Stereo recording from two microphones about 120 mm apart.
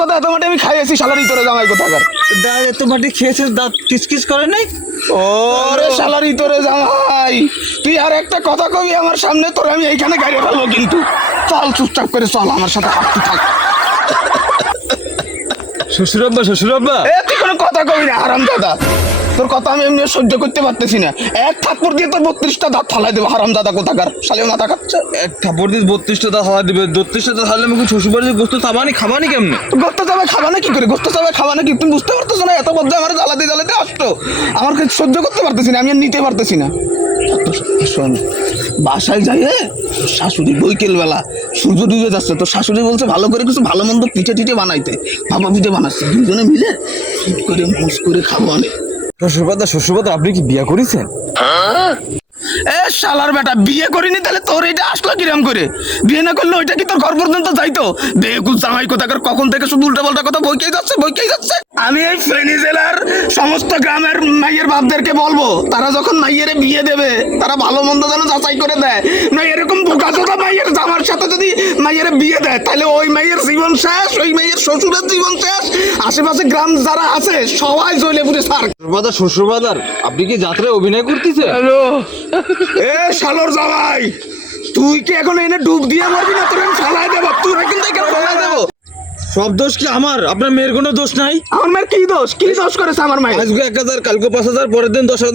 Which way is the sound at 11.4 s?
10° right (ahead or behind).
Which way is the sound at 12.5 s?
60° right (ahead or behind).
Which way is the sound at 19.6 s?
35° right (ahead or behind).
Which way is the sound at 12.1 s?
40° right (ahead or behind).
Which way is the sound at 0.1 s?
55° right (ahead or behind).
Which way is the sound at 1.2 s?
Centre (ahead or behind).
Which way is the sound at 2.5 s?
65° right (ahead or behind).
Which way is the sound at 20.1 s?
55° right (ahead or behind).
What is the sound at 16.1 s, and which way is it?
A man's voice, 35° right (ahead or behind).